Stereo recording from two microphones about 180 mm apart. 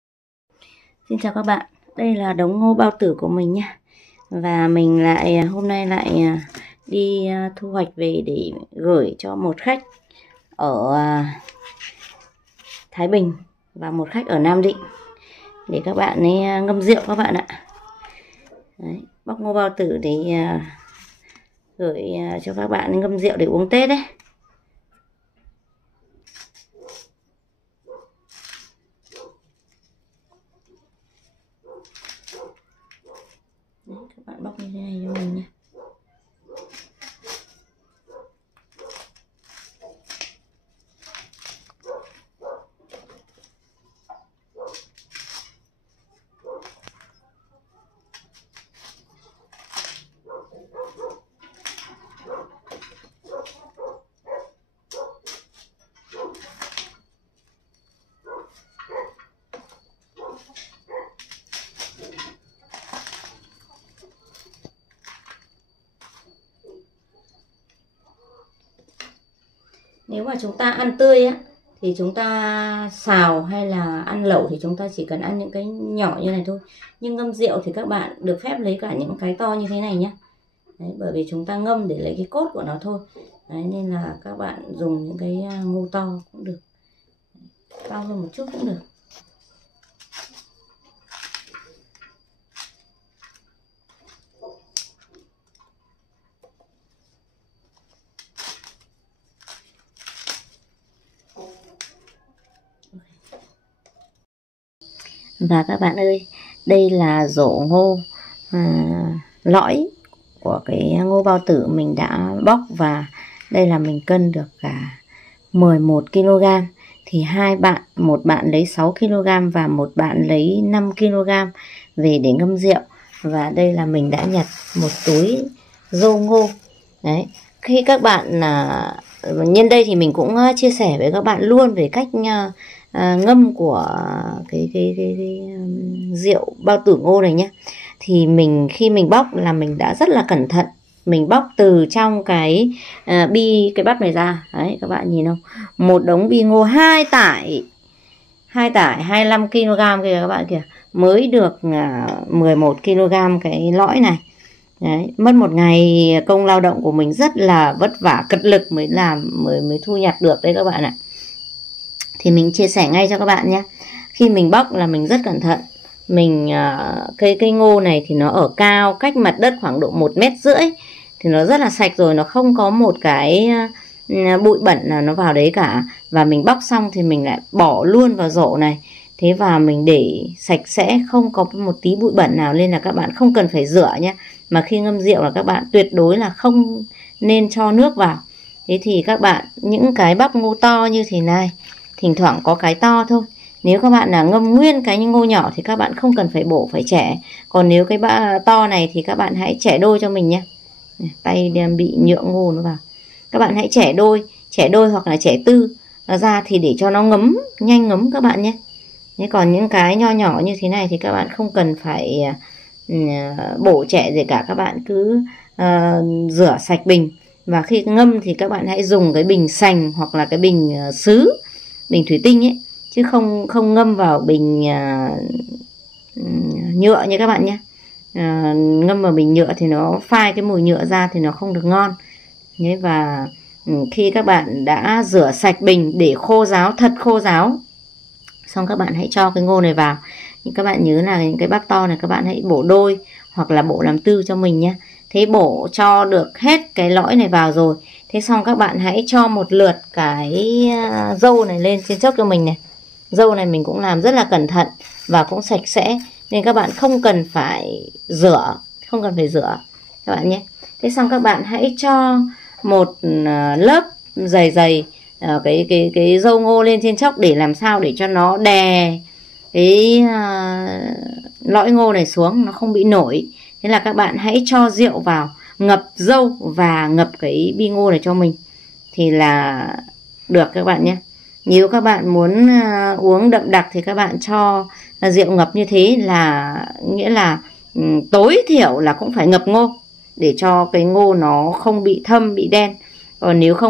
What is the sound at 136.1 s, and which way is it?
Speech, 10° right (ahead or behind).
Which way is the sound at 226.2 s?
Centre (ahead or behind).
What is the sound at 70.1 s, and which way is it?
A woman's voice, 30° right (ahead or behind).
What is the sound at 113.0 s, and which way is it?
Speech, 10° right (ahead or behind).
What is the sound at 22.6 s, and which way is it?
Speech, 5° right (ahead or behind).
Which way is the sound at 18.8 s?
5° right (ahead or behind).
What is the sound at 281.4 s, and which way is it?
Speech, 15° right (ahead or behind).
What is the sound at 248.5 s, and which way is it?
Speech, centre (ahead or behind).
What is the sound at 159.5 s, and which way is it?
Speech, centre (ahead or behind).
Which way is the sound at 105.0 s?
5° left (ahead or behind).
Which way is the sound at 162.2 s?
10° right (ahead or behind).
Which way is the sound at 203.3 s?
Centre (ahead or behind).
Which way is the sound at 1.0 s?
Centre (ahead or behind).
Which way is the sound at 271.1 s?
Centre (ahead or behind).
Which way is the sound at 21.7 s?
5° right (ahead or behind).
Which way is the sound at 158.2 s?
Centre (ahead or behind).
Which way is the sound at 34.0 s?
25° right (ahead or behind).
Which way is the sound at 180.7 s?
5° right (ahead or behind).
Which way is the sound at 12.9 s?
Centre (ahead or behind).